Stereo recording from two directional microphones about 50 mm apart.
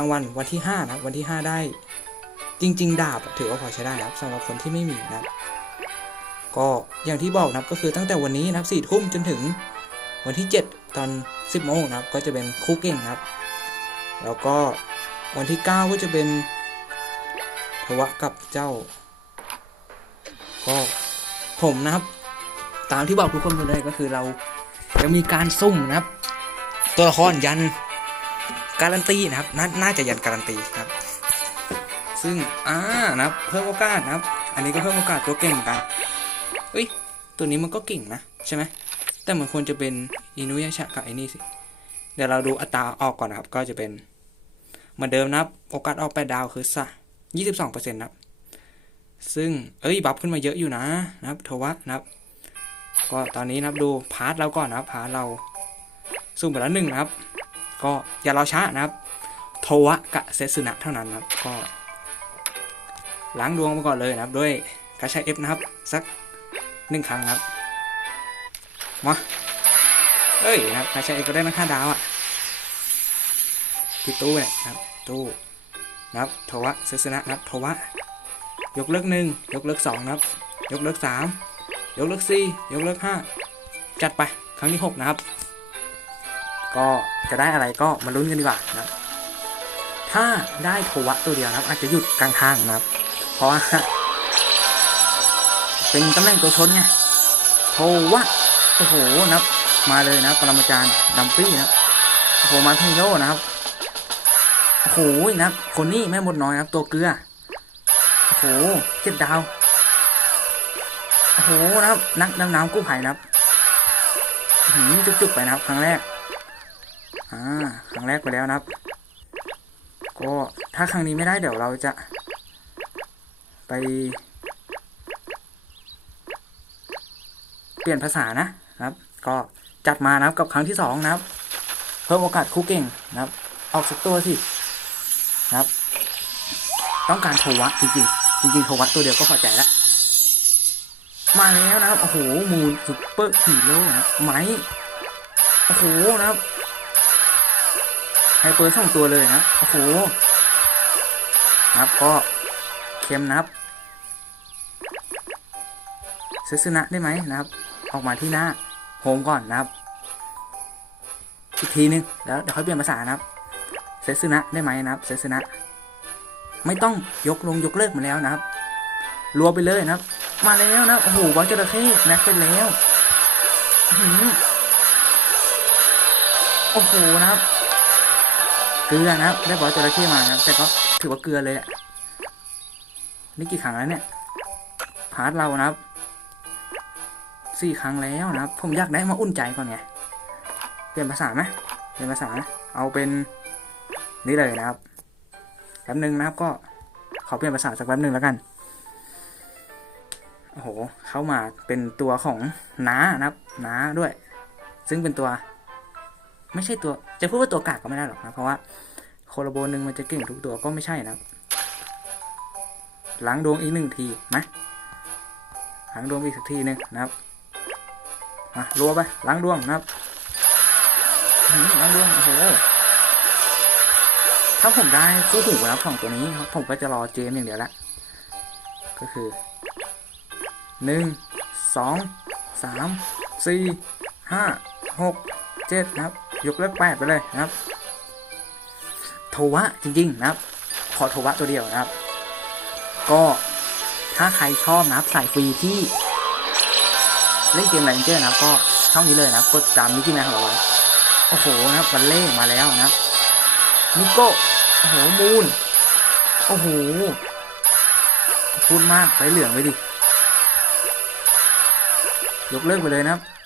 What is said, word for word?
รางวัลวันที่ห้านะวันที่ห้าได้จริงๆดาบถือว่าพอใช้ได้นะครับสำหรับคนที่ไม่มีนะก็อย่างที่บอกนะครับก็คือตั้งแต่วันนี้นะครับสี่ทุ่มจนถึงวันที่เจ็ดตอนสิบโมงนะครับก็จะเป็นคู่เก่งนะครับแล้วก็วันที่เก้าก็จะเป็นทวะกับเจ้าก็ผมนะครับตามที่บอกทุกคนไปเลยก็คือเราจะมีการซุ่มนะครับตัวละครยันการันตีนะครับนน่าจะยันการันตีครับซึ่งอ่านะครับเพิ่มโอกาสนะครับอันนี้ก็เพิ่มโอกาสตัวเก่งกันเฮ้ยตัวนี้มันก็เก่งนะใช่ไหมแต่มันควรจะเป็นอินุยะชะกับไอ้นี่สิเดี๋ยวเราดูอัตราออกก่อนนะครับก็จะเป็นเหมือนเดิมนะครับโอกาสออกแปดดาวคือซะ ยี่สิบสองเปอร์เซ็นต์ นะครับซึ่งเอ้ยบัฟขึ้นมาเยอะอยู่นะนะครับโทวะนะครับก็ตอนนี้นะครับดูพาร์ทเราก่อนนะครับพาร์ทเราสุ่มไปแล้วหนึ่งนะครับก็อย่ารอช้านะครับโทวะกับเซซึนะเท่านั้นนะครับก็ล้างดวงมาก่อนเลยนะครับด้วยการใช้ F นะครับสักหนึ่งครั้งนะครับมาเอ้ยนะครับการใช้ F ก็ได้มาห้าดาวอ่ะที่ตู้เนี่ยนะครับตู้นะครับโทวะเซซึนะนะครับโทวะยกเลิกหนึ่งยกเลิกสองนะครับยกเลิกสามยกเลิกสี่ยกเลิกห้าจัดไปครั้งที่หกนะครับก็จะได้อะไรก็มาลุ้นกันดีกว่านะครับถ้าได้โทวะตัวเดียวนะครับอาจจะหยุดกลางทางนะครับเพราะว่าเป็นตำแหน่งตัวชนไงโทวะโอ้โหนะครับมาเลยนะปรมาจารย์ดัมปี้นะครับโอ้โหมาเทโร่นะครับโอ้โหนะครับคนนี้แม่หมดน้อยครับตัวเกลือโอ้โหเจ็ดดาวโอ้โหนะครับนักดำน้ำกู้ภัยนะครับหืมจุกๆไปนะครับครั้งแรกอ่าครั้งแรกไปแล้วนะครับก็ถ้าครั้งนี้ไม่ได้เดี๋ยวเราจะไปเปลี่ยนภาษานะครับก็จัดมานะครับกับครั้งที่สองนะครับเพิ่มโอกาสคู่เก่งนะครับออกสักตัวสินะครับต้องการโทวะจริงๆจริงๆโทวะตัวเดียวก็พอใจแล้วมาแล้วนะครับโอ้โหมูนซุปเปอร์ฮีโร่นะไม้โอ้โหนะครับไฮเปอร์สองตัวเลยนะโอ้โหนะครับก็เค็มนะครับเซซึนะได้ไหมนะครับออกมาที่หน้าโฮมก่อนนะครับอีกทีนึงแล้วเดี๋ยวค่อยเปลี่ยนภาษานะครับเซซึนะได้ไหมนะครับเซซึนะไม่ต้องยกลงยกเลิกมาแล้วนะครับรัวไปเลยนะครับมาแล้วนะโอ้โหบอลจระเข้แม็กเป็นแล้วโอ้โหนะครับเกลือนะครับได้บอลจระเข้มานะแต่ก็ถือว่าเกลือเลยแหละนี่กี่ครั้งแล้วเนี่ยพาร์ทเรานะครับสี่ครั้งแล้วนะครับผมอยากได้มาอุ่นใจก่อนไงเปลี่ยนภาษาไหมเปลี่ยนภาษาเอาเป็นนี่เลยนะครับแป๊บนึงนะครับก็ขอเปลี่ยนภาษาสักแป๊บนึงแล้วกันโอ้โหเข้ามาเป็นตัวของน้านะครับน้าด้วยซึ่งเป็นตัวไม่ใช่ตัวจะพูดว่าตัวกากก็ไม่ได้หรอกนะเพราะว่าโคลาโบนึงมันจะเก่งทุกตัวก็ไม่ใช่นะล้างดวงอีกหนึ่งทีนะล้างดวงอีกสักทีนึงนะครับมารัวไปล้างดวงนะครับล้างดวงโอ้โหถ้าผมได้คู่หูนะครับของตัวนี้ผมก็จะรอเจมอย่างเดียวละก็คือหนึ่งสองสามสี่ห้าหกเจ็ดนะครับยกเลิกแปดไปเลยนะครับโทวะจริงๆนะครับขอโทวะตัวเดียวนะครับก็ถ้าใครชอบนะครับสายฟรีที่เล่นเกมไรเจอร์นะครับก็ช่องนี้เลยนะครับกดตามมิกกี้แมนของเราไว้โอ้โหนะครับวันเล่มาแล้วนะครับนิโก้โอ้โหมูนโอ้โหพูดมากไปเหลืองไปดิยกเลิกไปเลยนะครับ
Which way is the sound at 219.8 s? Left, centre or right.
Right.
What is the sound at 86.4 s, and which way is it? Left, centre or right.
Music, right.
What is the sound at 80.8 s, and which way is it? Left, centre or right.
Speech, left.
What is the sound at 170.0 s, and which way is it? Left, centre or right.
Music, right.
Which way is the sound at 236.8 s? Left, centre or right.
Left.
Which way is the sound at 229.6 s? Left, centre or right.
Right.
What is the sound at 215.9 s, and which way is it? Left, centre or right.
Speech, left.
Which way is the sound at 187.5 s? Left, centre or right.
Centre.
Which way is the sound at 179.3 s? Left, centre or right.
Right.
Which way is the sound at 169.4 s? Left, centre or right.
Left.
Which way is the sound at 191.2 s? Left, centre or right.
Left.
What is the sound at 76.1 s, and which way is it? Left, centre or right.
Speech, left.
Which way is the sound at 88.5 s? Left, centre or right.
Right.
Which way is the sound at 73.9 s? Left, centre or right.
Right.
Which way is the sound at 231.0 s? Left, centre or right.
Right.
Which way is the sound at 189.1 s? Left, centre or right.
Centre.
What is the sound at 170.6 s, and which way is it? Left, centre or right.
Speech, right.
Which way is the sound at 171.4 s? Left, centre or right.
Right.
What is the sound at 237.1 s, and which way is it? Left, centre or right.
Speech, left.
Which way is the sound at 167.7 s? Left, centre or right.
Left.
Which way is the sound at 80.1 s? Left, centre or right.
Right.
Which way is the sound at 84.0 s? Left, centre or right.
Centre.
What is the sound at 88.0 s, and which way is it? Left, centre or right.
Speech, right.